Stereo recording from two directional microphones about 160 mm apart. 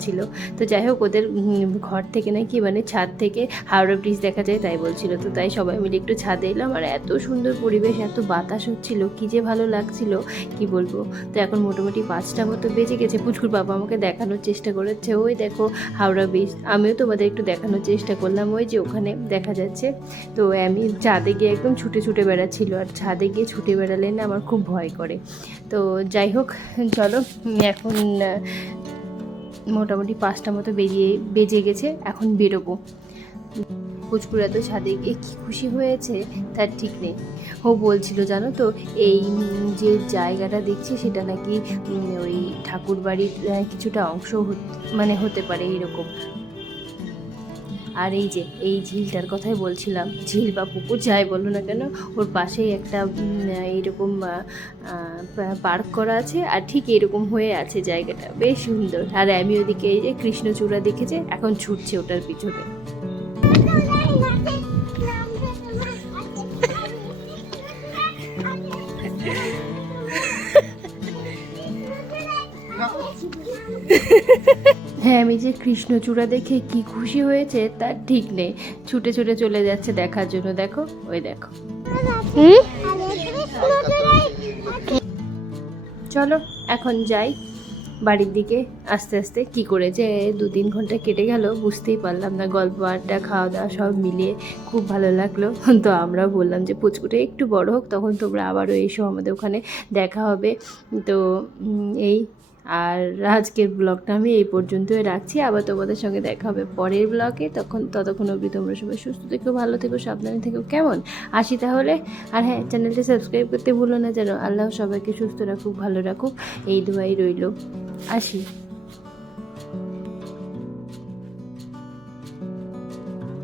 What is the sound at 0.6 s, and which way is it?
Speech, 10° right (ahead or behind).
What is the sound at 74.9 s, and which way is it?
Speech, 20° right (ahead or behind).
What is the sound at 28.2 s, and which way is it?
Speech, 15° right (ahead or behind).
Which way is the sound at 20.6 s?
15° right (ahead or behind).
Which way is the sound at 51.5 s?
Centre (ahead or behind).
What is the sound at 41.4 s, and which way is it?
Speech, 15° right (ahead or behind).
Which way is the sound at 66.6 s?
Centre (ahead or behind).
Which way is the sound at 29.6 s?
5° right (ahead or behind).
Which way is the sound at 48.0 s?
15° right (ahead or behind).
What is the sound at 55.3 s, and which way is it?
Speech, 20° right (ahead or behind).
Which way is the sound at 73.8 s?
Centre (ahead or behind).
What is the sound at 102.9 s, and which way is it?
A woman's voice, 10° right (ahead or behind).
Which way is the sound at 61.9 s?
15° right (ahead or behind).